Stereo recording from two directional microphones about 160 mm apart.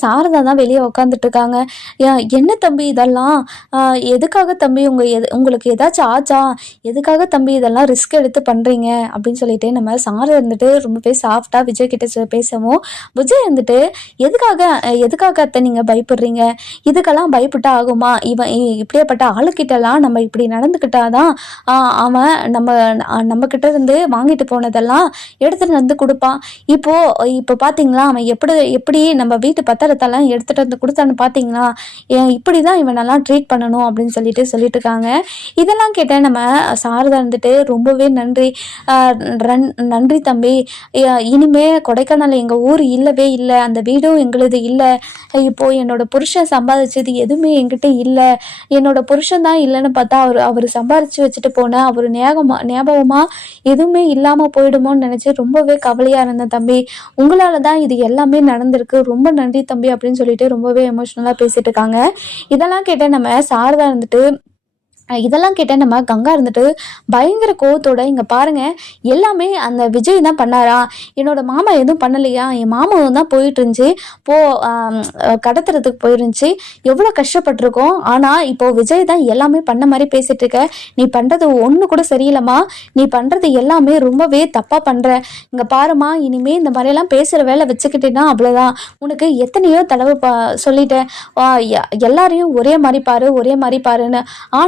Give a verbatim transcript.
சாரதா தான் வெளியே உட்காந்துட்டு இருக்காங்க. என்ன தம்பி இதெல்லாம், எதுக்காக தம்பி உங்க எது உங்களுக்கு ஏதாச்சும் ஆச்சா, எதுக்காக தம்பி இதெல்லாம் ரிஸ்க் எடுத்து பண்றீங்க அப்படின்னு சொல்லிட்டு நம்ம சாரதா இருந்துட்டு ரொம்பவே சாஃப்டா விஜய் கிட்ட பேசவும், விஜய் இருந்துட்டு எதுக்காக எதுக்காக அத்தை நீங்க பயப்படுறீங்க, இதுக்கெல்லாம் பயப்பட்டா ஆகுமா, இவன் இப்படியேப்பட்ட ஆளுக்கிட்டலாம் நம்ம இப்படி நடந்துக்கிட்டாதான் அவன் நம்ம நம்ம கிட்ட இருந்து வாங்கிட்டு போனதெல்லாம் எடுத்துட்டு வந்து கொடுப்பான். இப்போ இப்போ பாத்தீங்களா அவன் எப்படி எப்படி நம்ம வீட்டு பத்திரத்தெல்லாம் எடுத்துட்டு வந்து கொடுத்தான்னு பாத்தீங்களா, இப்படிதான் இவனெல்லாம் ட்ரீட் பண்ணணும் அப்படின்னு சொல்லிட்டு சொல்லிட்டு இருக்காங்க. இதெல்லாம் கேட்ட நம்ம சாரதா இருந்துட்டு ரொம்பவே நன்றி நன்றி தம்பி, இனிமே கொடைக்கானல் எங்க ஊர் இல்லவே இல்லை, அந்த வீடும் எங்களுது இல்லை, இப்போ என்னோட புருஷன் சம்பாதிச்சது எதுவுமே என்கிட்ட இல்லை, என்னோட புருஷன் தான் இல்லைன்னு பார்த்தா அவர் அவர் சம்பாதிச்சு வச்சுட்டு போன அவர் ஞாபகமா ஞாபகமா எதுவுமே இல்லாம போயிடுமோன்னு நினைச்சு ரொம்பவே கவலையா இருந்தேன் தம்பி, உங்களால தான் இது எல்லாமே நடந்திருக்கு, ரொம்ப நன்றி தம்பி அப்படின்னு சொல்லிட்டு ரொம்பவே எமோஷனலா பேசிட்டு இருக்காங்க. இதெல்லாம் கேட்ட நம்ம சாரதா இருந்துட்டு இதெல்லாம் கேட்ட நம்ம கங்கா இருந்துட்டு பயங்கர கோவத்தோட, இங்க பாருங்க எல்லாமே அந்த விஜய் தான் பண்ணாரா, என்னோட மாமா எதுவும் பண்ணலையா, என் மாமாவும் தான் போயிட்டு இருந்துச்சு, போ கடத்துறதுக்கு போயிருந்துச்சு, எவ்வளவு கஷ்டப்பட்டிருக்கோம், ஆனா இப்போ விஜய் தான் எல்லாமே பண்ண மாதிரி பேசிட்டு இருக்க, நீ பண்றது ஒண்ணு கூட சரியில்லைம்மா, நீ பண்றது எல்லாமே ரொம்பவே தப்பா பண்ற, இங்க பாருமா இனிமே இந்த மாதிரி எல்லாம் பேசுற வேலை வச்சுக்கிட்டேன்னா அவ்வளவுதான், உனக்கு எத்தனையோ தடவை சொல்லிட்டேன் எல்லாரையும் ஒரே மாதிரி பாரு ஒரே மாதிரி பாருன்னு, ஆனா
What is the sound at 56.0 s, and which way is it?
A woman's voice, 5° left (ahead or behind).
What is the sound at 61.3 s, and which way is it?
A woman's voice, 10° left (ahead or behind).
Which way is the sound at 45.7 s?
Centre (ahead or behind).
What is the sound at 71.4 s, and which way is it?
A woman's voice, 20° right (ahead or behind).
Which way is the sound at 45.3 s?
20° left (ahead or behind).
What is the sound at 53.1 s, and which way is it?
Speech, 35° right (ahead or behind).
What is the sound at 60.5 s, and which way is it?
Speech, 20° right (ahead or behind).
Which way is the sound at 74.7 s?
10° right (ahead or behind).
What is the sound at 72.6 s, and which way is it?
A woman's voice, 20° right (ahead or behind).